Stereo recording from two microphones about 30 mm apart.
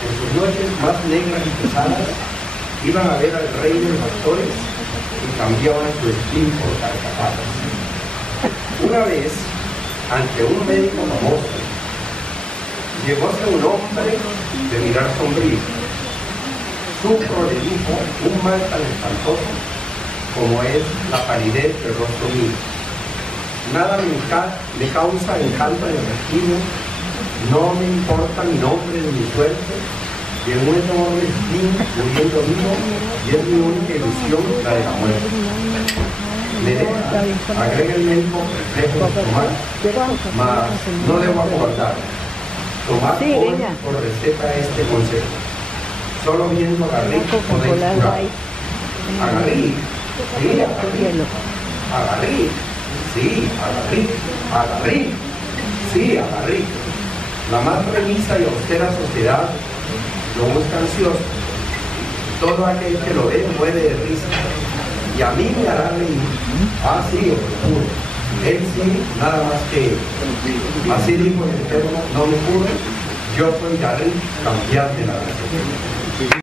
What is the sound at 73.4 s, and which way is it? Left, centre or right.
Speech, centre.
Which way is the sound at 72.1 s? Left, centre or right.
Left.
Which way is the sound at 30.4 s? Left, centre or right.
Left.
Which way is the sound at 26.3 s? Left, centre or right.
Left.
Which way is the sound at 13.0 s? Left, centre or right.
Left.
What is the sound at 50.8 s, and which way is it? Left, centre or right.
Speech, left.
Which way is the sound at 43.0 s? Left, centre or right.
Centre.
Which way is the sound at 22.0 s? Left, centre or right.
Left.